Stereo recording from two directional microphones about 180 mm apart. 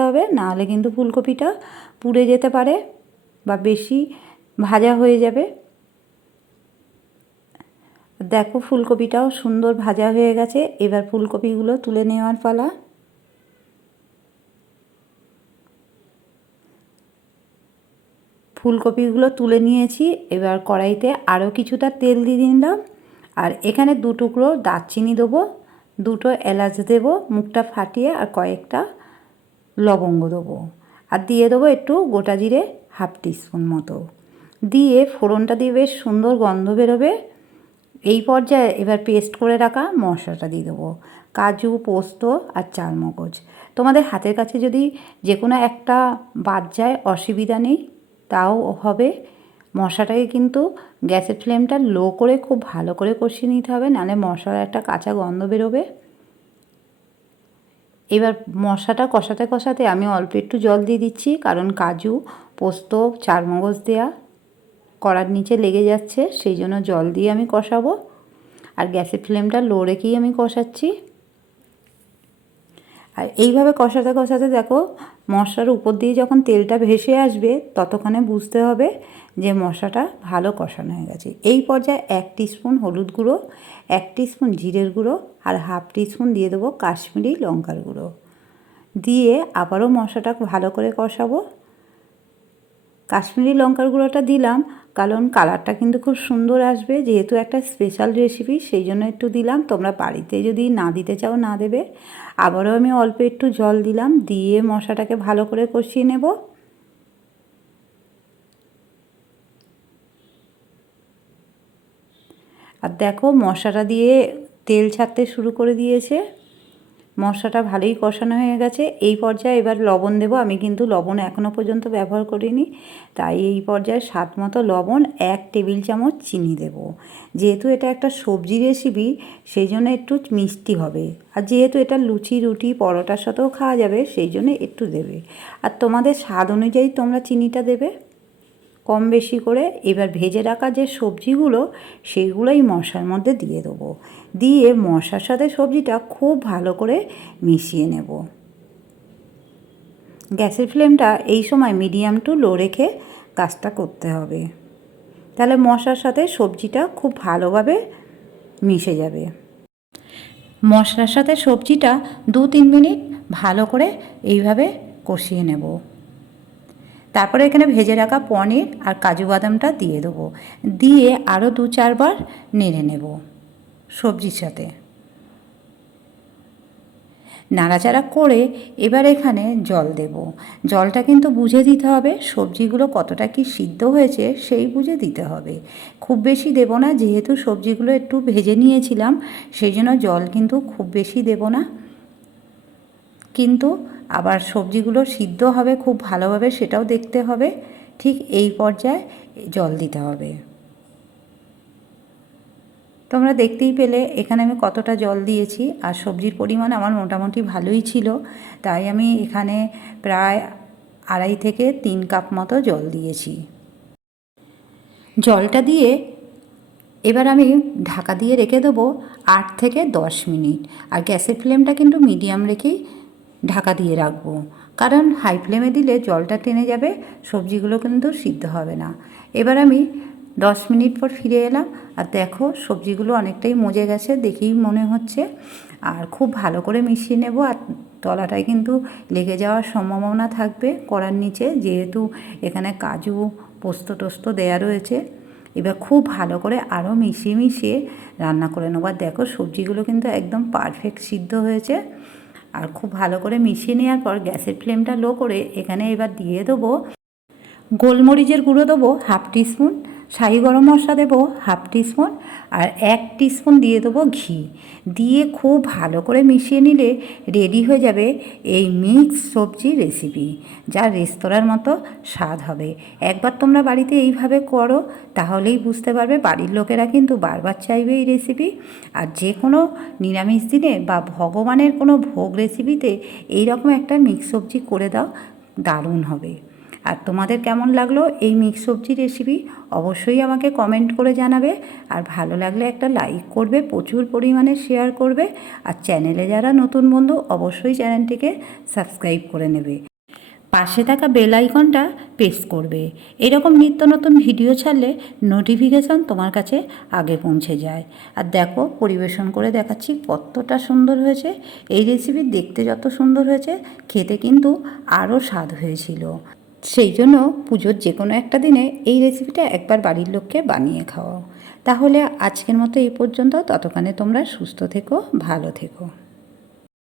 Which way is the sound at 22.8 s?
Centre (ahead or behind).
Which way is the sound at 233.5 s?
15° right (ahead or behind).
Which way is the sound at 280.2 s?
15° right (ahead or behind).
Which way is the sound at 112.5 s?
5° right (ahead or behind).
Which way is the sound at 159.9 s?
35° right (ahead or behind).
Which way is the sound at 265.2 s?
15° right (ahead or behind).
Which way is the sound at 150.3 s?
15° right (ahead or behind).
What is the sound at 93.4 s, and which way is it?
A woman's voice, 10° right (ahead or behind).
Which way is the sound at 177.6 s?
25° right (ahead or behind).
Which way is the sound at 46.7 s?
10° right (ahead or behind).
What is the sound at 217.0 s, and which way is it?
A woman's voice, 20° right (ahead or behind).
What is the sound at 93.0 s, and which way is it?
Speech, 15° right (ahead or behind).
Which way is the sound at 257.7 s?
30° right (ahead or behind).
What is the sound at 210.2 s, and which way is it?
A woman's voice, 15° right (ahead or behind).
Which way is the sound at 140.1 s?
10° right (ahead or behind).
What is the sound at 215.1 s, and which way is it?
A woman's voice, 30° right (ahead or behind).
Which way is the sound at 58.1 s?
5° right (ahead or behind).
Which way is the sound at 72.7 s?
10° right (ahead or behind).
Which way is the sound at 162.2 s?
20° right (ahead or behind).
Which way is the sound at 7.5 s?
15° right (ahead or behind).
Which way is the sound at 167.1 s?
15° right (ahead or behind).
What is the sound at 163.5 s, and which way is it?
A woman's voice, 20° right (ahead or behind).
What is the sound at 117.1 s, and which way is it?
Speech, 5° right (ahead or behind).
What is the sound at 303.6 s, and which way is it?
A woman's voice, 30° right (ahead or behind).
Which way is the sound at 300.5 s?
40° right (ahead or behind).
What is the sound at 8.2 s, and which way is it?
A woman's voice, 10° right (ahead or behind).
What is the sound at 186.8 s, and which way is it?
A woman's voice, 15° right (ahead or behind).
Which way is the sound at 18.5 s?
10° right (ahead or behind).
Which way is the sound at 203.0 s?
15° right (ahead or behind).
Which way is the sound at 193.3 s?
20° right (ahead or behind).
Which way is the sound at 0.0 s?
10° right (ahead or behind).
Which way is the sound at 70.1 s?
5° right (ahead or behind).